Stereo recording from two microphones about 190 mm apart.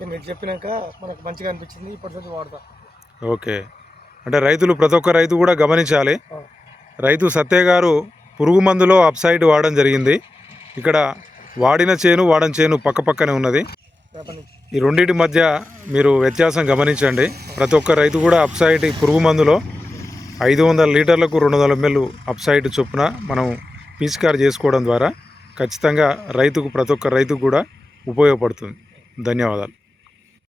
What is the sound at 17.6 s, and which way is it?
Speech, 5° right (ahead or behind).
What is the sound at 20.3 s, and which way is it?
Speech, centre (ahead or behind).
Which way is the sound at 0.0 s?
55° right (ahead or behind).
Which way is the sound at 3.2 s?
5° right (ahead or behind).